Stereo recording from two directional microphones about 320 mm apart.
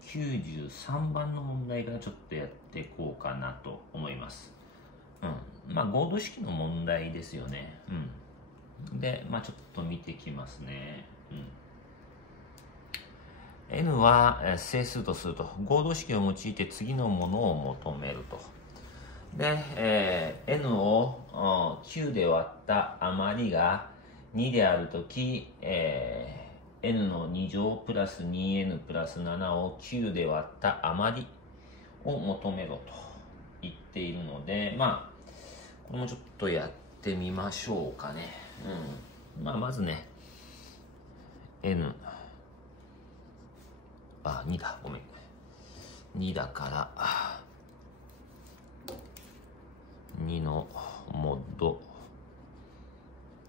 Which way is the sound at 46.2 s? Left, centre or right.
Centre.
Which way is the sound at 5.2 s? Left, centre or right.
Left.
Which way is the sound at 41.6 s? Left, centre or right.
Left.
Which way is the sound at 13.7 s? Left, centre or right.
Left.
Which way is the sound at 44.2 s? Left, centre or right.
Centre.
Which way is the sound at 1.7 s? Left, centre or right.
Left.